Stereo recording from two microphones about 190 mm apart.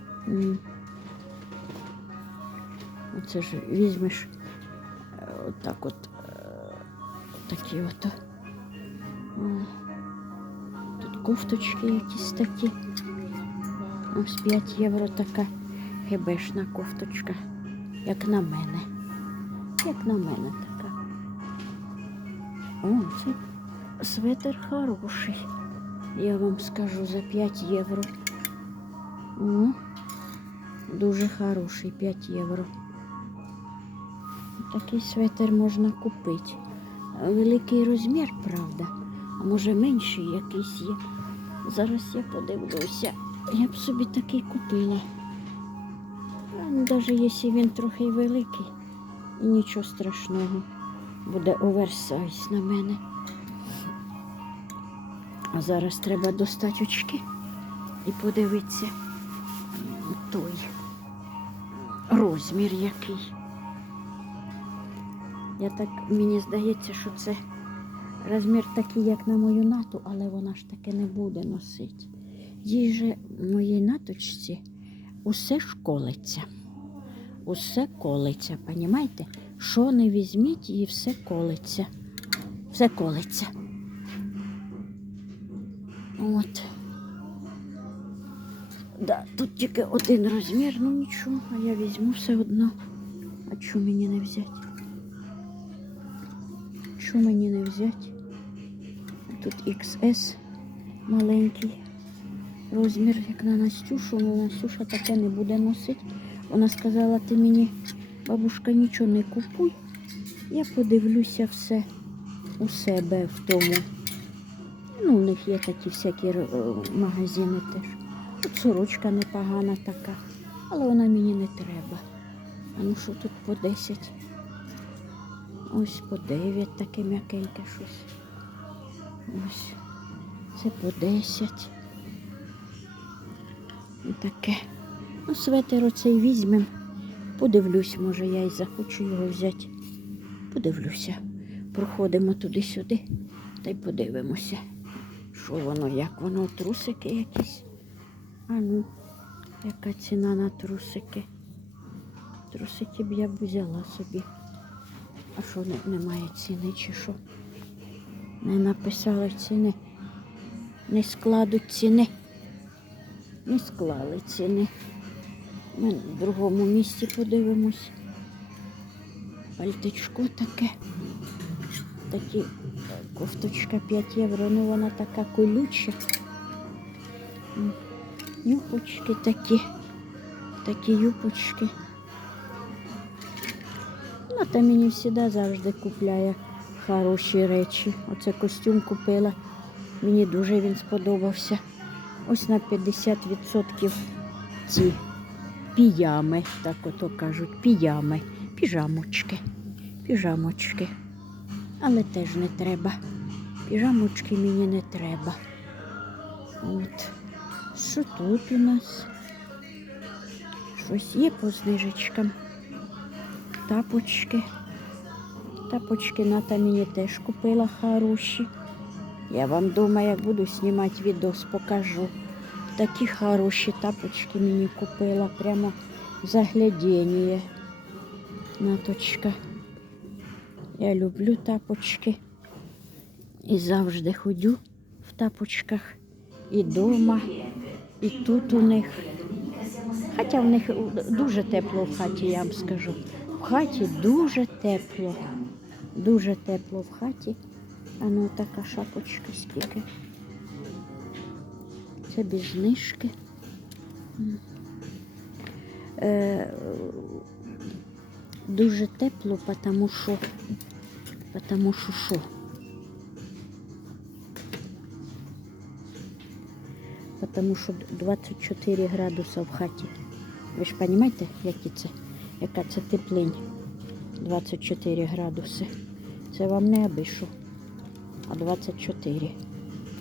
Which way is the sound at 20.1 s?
15° left (ahead or behind).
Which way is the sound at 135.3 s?
25° right (ahead or behind).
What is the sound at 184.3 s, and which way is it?
Speech, 20° left (ahead or behind).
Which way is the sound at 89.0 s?
15° left (ahead or behind).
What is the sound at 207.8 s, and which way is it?
Speech, 20° left (ahead or behind).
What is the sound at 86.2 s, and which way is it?
Speech, 20° left (ahead or behind).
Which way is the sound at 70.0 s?
15° left (ahead or behind).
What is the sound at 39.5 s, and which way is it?
Speech, 30° left (ahead or behind).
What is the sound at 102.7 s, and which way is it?
Speech, 20° left (ahead or behind).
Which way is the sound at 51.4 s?
35° left (ahead or behind).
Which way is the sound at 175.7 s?
25° left (ahead or behind).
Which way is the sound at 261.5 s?
25° left (ahead or behind).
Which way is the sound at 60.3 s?
20° right (ahead or behind).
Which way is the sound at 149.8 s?
15° left (ahead or behind).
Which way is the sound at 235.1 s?
10° left (ahead or behind).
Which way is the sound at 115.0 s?
20° left (ahead or behind).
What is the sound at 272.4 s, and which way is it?
Speech, 20° left (ahead or behind).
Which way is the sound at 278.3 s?
25° left (ahead or behind).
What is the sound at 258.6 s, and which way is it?
Speech, 20° left (ahead or behind).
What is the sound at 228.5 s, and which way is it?
Speech, 25° left (ahead or behind).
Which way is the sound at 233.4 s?
15° left (ahead or behind).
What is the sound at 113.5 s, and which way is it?
Speech, 50° left (ahead or behind).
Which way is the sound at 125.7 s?
15° left (ahead or behind).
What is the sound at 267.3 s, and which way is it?
Speech, 15° left (ahead or behind).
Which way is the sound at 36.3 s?
10° left (ahead or behind).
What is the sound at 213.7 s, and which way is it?
Speech, 15° left (ahead or behind).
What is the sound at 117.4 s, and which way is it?
Speech, 15° left (ahead or behind).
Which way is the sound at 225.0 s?
25° left (ahead or behind).